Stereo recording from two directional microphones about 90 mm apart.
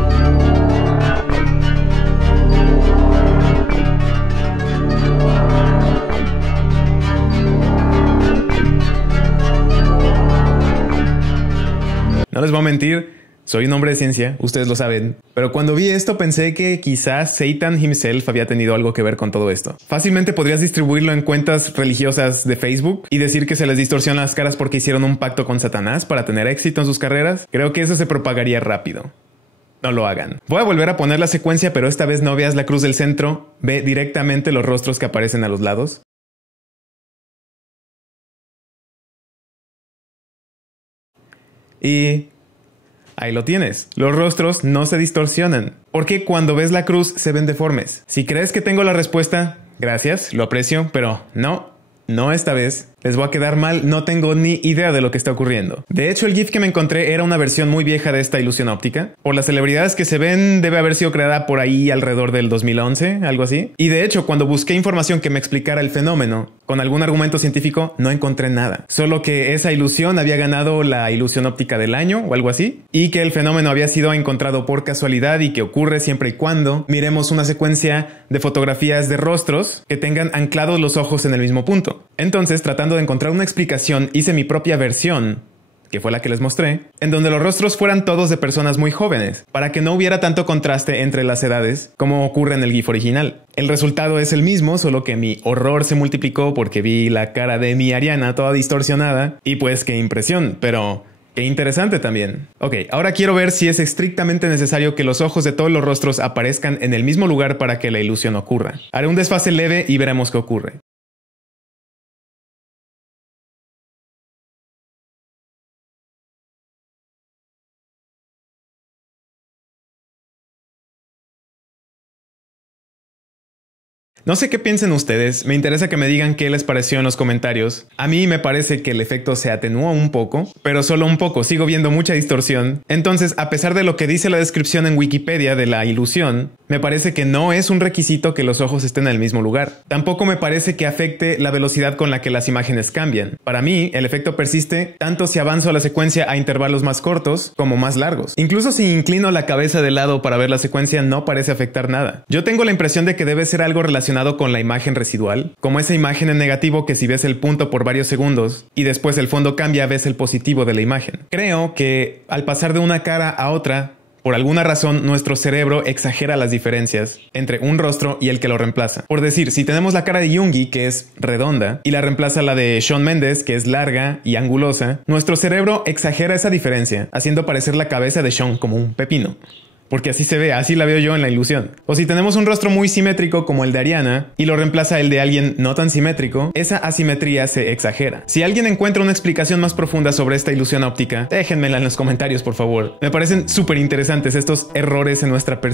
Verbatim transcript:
No les voy a mentir, soy un hombre de ciencia, ustedes lo saben, pero cuando vi esto pensé que quizás Satan himself había tenido algo que ver con todo esto. Fácilmente podrías distribuirlo en cuentas religiosas de Facebook y decir que se les distorsionan las caras porque hicieron un pacto con Satanás para tener éxito en sus carreras. Creo que eso se propagaría rápido. No lo hagan. Voy a volver a poner la secuencia, pero esta vez no veas la cruz del centro, ve directamente los rostros que aparecen a los lados. Y ahí lo tienes. Los rostros no se distorsionan. Porque cuando ves la cruz se ven deformes. Si crees que tengo la respuesta, gracias, lo aprecio, pero no, no esta vez. Les voy a quedar mal, no tengo ni idea de lo que está ocurriendo. De hecho, el GIF que me encontré era una versión muy vieja de esta ilusión óptica. Por las celebridades que se ven, debe haber sido creada por ahí alrededor del dos mil once, algo así. Y de hecho, cuando busqué información que me explicara el fenómeno, con algún argumento científico, no encontré nada. Solo que esa ilusión había ganado la ilusión óptica del año o algo así. Y que el fenómeno había sido encontrado por casualidad y que ocurre siempre y cuando miremos una secuencia de fotografías de rostros que tengan anclados los ojos en el mismo punto. Entonces, tratando de encontrar una explicación, hice mi propia versión, que fue la que les mostré, en donde los rostros fueran todos de personas muy jóvenes, para que no hubiera tanto contraste entre las edades como ocurre en el GIF original. El resultado es el mismo, solo que mi horror se multiplicó porque vi la cara de mi Ariana toda distorsionada, y pues qué impresión, pero qué interesante también. Ok, ahora quiero ver si es estrictamente necesario que los ojos de todos los rostros aparezcan en el mismo lugar para que la ilusión ocurra. Haré un desfase leve y veremos qué ocurre. No sé qué piensen ustedes, me interesa que me digan qué les pareció en los comentarios. A mí me parece que el efecto se atenuó un poco, pero solo un poco, sigo viendo mucha distorsión. Entonces, a pesar de lo que dice la descripción en Wikipedia de la ilusión, me parece que no es un requisito que los ojos estén en el mismo lugar. Tampoco me parece que afecte la velocidad con la que las imágenes cambian. Para mí, el efecto persiste tanto si avanzo la secuencia a intervalos más cortos como más largos. Incluso si inclino la cabeza de lado para ver la secuencia, no parece afectar nada. Yo tengo la impresión de que debe ser algo relacionado con la imagen residual, como esa imagen en negativo que si ves el punto por varios segundos y después el fondo cambia, ves el positivo de la imagen. Creo que al pasar de una cara a otra, por alguna razón, nuestro cerebro exagera las diferencias entre un rostro y el que lo reemplaza. Por decir, si tenemos la cara de Yoongi, que es redonda, y la reemplaza la de Shawn Mendes, que es larga y angulosa, nuestro cerebro exagera esa diferencia, haciendo parecer la cabeza de Shawn como un pepino. Porque así se ve, así la veo yo en la ilusión. O si tenemos un rostro muy simétrico como el de Ariana y lo reemplaza el de alguien no tan simétrico, esa asimetría se exagera. Si alguien encuentra una explicación más profunda sobre esta ilusión óptica, déjenmela en los comentarios, por favor. Me parecen súper interesantes estos errores en nuestra percepción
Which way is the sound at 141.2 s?
30° right (ahead or behind).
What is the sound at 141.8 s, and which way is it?
Speech, 15° right (ahead or behind).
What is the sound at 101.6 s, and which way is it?
Speech, 25° right (ahead or behind).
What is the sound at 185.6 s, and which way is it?
Speech, 25° right (ahead or behind).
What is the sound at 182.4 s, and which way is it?
Speech, centre (ahead or behind).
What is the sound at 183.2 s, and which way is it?
Speech, 30° right (ahead or behind).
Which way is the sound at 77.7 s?
20° right (ahead or behind).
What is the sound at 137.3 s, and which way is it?
Speech, 5° right (ahead or behind).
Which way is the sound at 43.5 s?
20° right (ahead or behind).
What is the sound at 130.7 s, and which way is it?
Speech, 10° right (ahead or behind).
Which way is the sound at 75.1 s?
15° right (ahead or behind).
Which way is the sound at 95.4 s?
20° right (ahead or behind).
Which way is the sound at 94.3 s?
40° right (ahead or behind).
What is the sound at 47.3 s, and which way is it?
Speech, 35° right (ahead or behind).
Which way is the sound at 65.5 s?
30° right (ahead or behind).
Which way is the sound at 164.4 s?
10° right (ahead or behind).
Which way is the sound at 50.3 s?
10° right (ahead or behind).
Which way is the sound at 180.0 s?
15° right (ahead or behind).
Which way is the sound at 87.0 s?
20° right (ahead or behind).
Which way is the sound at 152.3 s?
15° right (ahead or behind).